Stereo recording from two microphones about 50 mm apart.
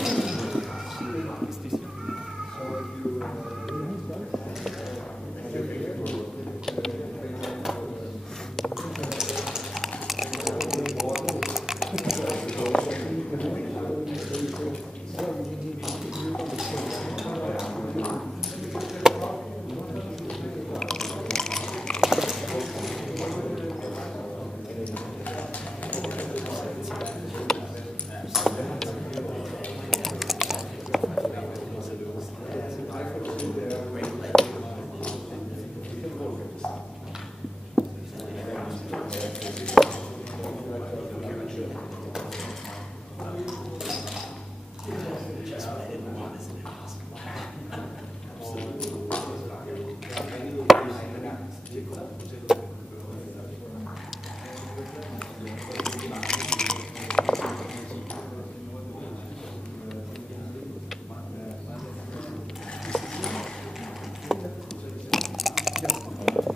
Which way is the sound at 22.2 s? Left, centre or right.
Centre.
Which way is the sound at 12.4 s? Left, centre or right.
Centre.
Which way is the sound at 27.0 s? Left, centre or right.
Left.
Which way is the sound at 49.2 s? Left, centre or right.
Centre.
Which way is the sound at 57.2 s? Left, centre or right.
Centre.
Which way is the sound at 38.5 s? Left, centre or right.
Centre.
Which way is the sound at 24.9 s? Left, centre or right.
Left.